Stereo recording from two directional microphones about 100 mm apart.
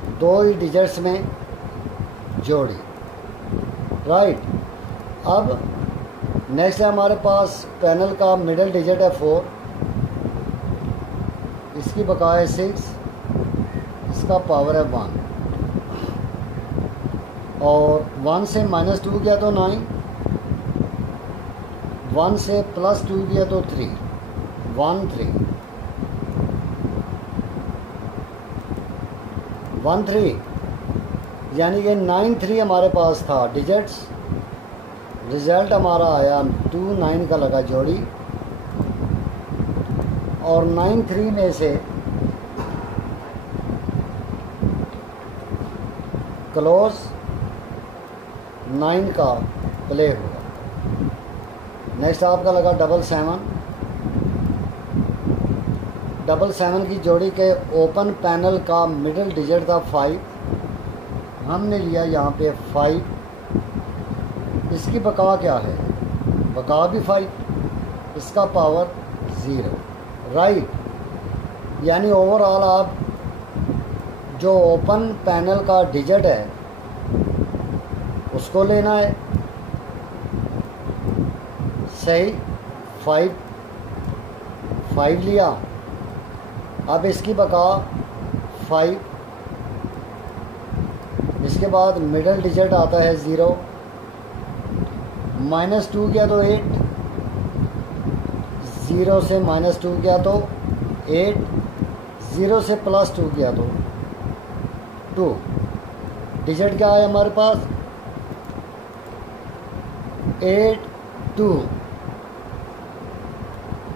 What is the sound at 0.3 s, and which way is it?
Speech, 90° right.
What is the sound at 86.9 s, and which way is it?
Speech, 90° right.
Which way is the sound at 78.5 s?
75° right (ahead or behind).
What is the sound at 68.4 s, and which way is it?
Speech, 60° right (ahead or behind).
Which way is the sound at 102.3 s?
80° right.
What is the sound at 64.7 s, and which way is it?
Speech, 55° right (ahead or behind).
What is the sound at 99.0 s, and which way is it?
Speech, 80° right.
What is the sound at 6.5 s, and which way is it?
Speech, 80° right.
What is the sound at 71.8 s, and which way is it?
Speech, 90° right.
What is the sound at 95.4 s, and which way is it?
Speech, 55° right (ahead or behind).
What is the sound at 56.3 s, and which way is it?
Speech, 90° right.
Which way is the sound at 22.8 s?
55° right (ahead or behind).